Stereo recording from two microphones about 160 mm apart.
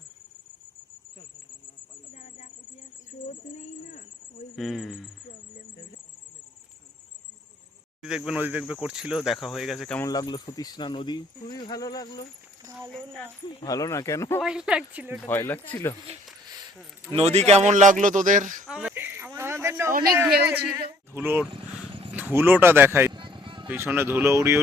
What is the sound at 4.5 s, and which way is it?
Speech, centre (ahead or behind).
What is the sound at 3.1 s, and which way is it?
Speech, 50° left (ahead or behind).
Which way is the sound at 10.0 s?
25° left (ahead or behind).